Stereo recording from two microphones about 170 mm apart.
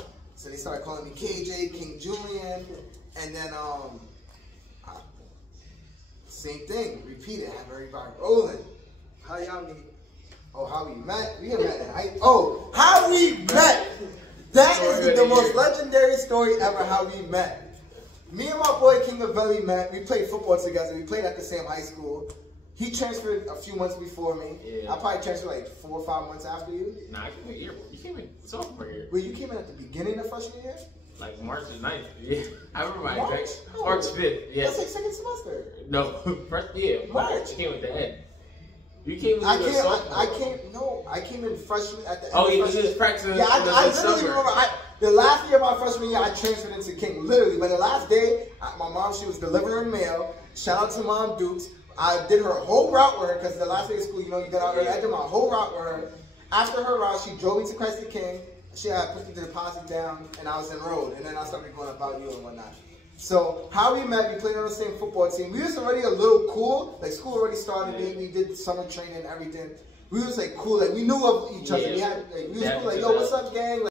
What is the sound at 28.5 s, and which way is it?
A man's voice, 10° left (ahead or behind).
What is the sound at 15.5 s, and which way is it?
A man's voice, 20° right (ahead or behind).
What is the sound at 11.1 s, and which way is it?
A man's voice, 20° right (ahead or behind).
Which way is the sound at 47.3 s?
15° right (ahead or behind).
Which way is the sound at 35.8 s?
20° left (ahead or behind).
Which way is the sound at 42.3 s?
20° left (ahead or behind).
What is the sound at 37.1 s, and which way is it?
A man's voice, 15° left (ahead or behind).